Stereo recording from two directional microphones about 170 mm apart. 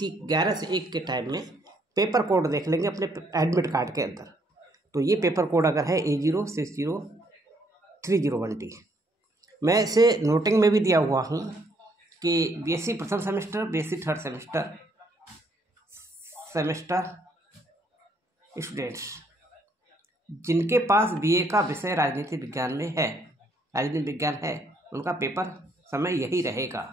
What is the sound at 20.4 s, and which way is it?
Speech, 15° right (ahead or behind).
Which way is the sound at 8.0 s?
15° right (ahead or behind).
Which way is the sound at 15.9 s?
15° right (ahead or behind).